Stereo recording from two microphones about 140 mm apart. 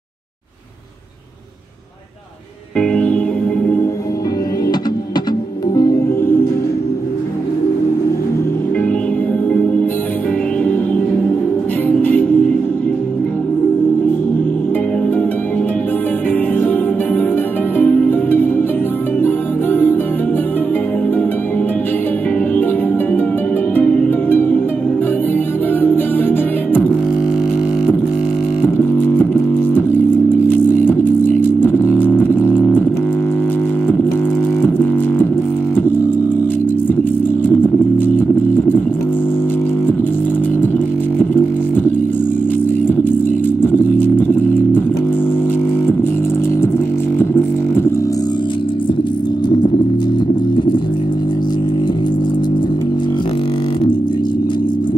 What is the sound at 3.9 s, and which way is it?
Music, 25° left (ahead or behind).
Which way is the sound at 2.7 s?
10° left (ahead or behind).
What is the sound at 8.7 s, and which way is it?
Music, 10° left (ahead or behind).